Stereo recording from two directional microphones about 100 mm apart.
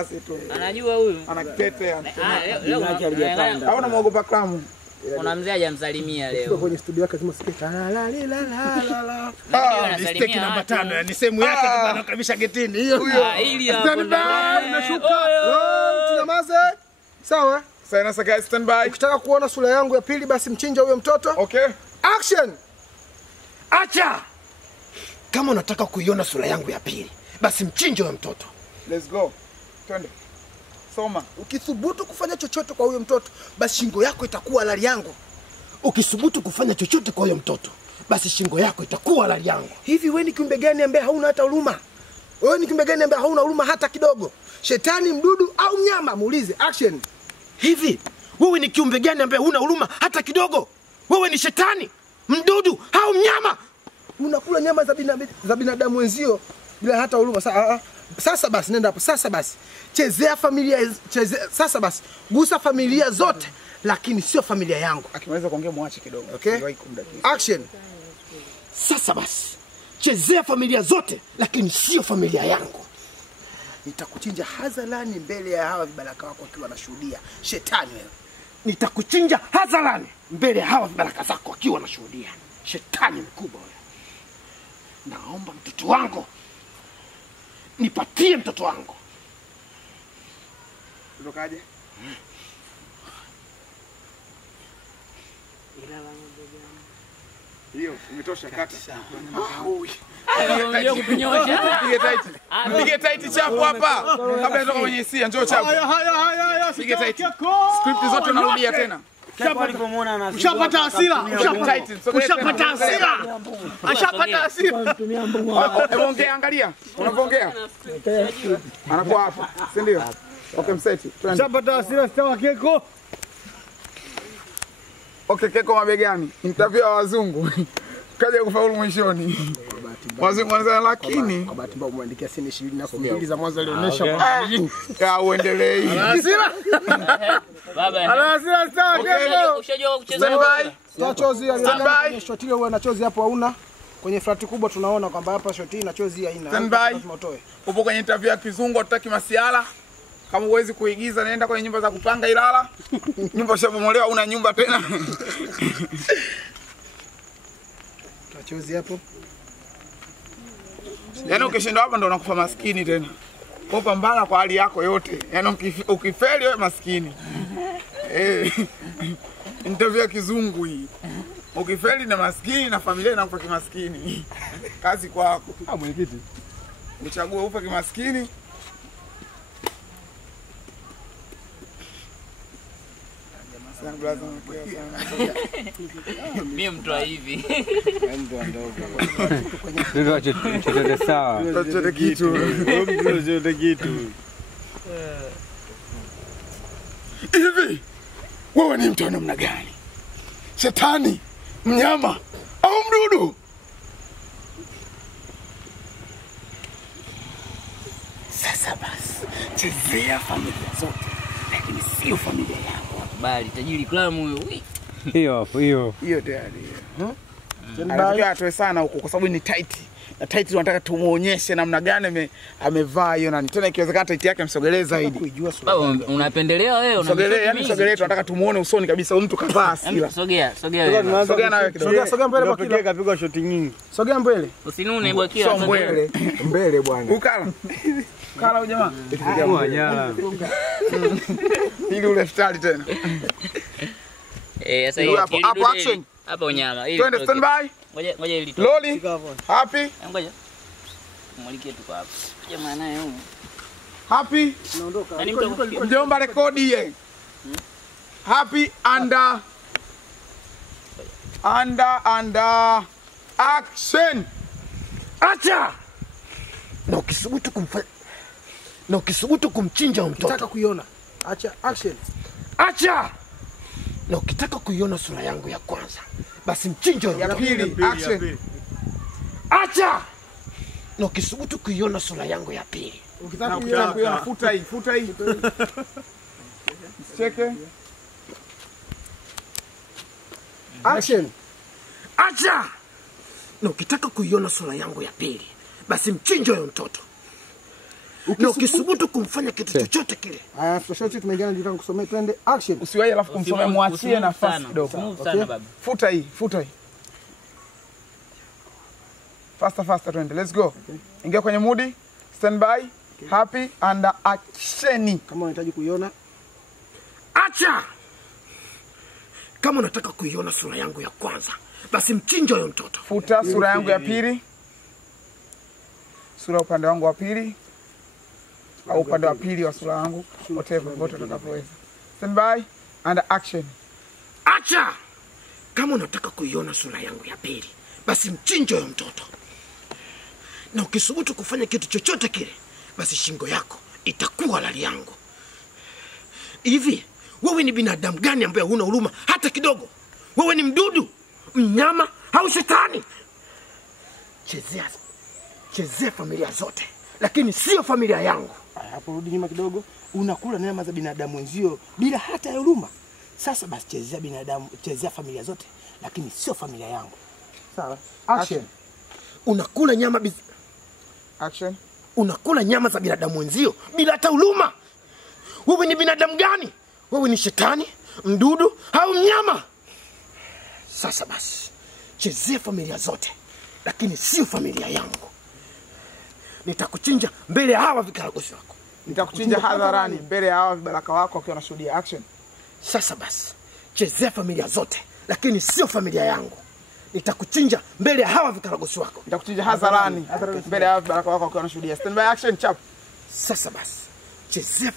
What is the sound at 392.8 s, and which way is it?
Speech, 10° right (ahead or behind).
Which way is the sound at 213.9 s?
15° left (ahead or behind).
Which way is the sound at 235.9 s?
40° left (ahead or behind).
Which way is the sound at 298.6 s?
20° right (ahead or behind).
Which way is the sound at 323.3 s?
10° left (ahead or behind).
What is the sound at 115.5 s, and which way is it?
A man's voice, 20° left (ahead or behind).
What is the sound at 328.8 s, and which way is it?
Speech, 15° left (ahead or behind).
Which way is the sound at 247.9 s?
5° left (ahead or behind).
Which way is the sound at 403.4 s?
25° right (ahead or behind).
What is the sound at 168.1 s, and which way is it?
Speech, 15° left (ahead or behind).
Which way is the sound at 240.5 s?
5° left (ahead or behind).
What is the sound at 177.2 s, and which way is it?
Speech, 15° left (ahead or behind).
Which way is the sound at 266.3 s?
25° right (ahead or behind).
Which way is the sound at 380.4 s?
25° right (ahead or behind).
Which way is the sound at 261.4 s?
5° left (ahead or behind).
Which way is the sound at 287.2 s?
20° right (ahead or behind).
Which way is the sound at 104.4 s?
5° left (ahead or behind).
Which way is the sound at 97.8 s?
15° left (ahead or behind).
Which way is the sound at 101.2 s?
20° left (ahead or behind).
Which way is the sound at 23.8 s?
20° right (ahead or behind).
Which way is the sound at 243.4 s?
5° right (ahead or behind).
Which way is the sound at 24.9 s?
5° right (ahead or behind).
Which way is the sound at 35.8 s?
50° right (ahead or behind).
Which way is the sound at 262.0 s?
10° left (ahead or behind).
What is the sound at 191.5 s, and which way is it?
Speech, 10° left (ahead or behind).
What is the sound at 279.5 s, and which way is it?
Speech, 10° right (ahead or behind).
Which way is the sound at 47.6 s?
Centre (ahead or behind).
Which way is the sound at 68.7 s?
60° right (ahead or behind).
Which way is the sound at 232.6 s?
15° right (ahead or behind).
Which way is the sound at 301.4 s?
35° left (ahead or behind).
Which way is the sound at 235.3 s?
20° left (ahead or behind).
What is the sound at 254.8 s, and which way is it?
Speech, 35° left (ahead or behind).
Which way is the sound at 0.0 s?
40° left (ahead or behind).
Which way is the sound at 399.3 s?
5° left (ahead or behind).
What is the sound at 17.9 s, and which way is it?
Speech, 5° left (ahead or behind).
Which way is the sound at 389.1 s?
25° left (ahead or behind).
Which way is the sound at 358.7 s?
15° left (ahead or behind).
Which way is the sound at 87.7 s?
15° right (ahead or behind).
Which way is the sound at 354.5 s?
40° right (ahead or behind).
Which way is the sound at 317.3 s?
20° right (ahead or behind).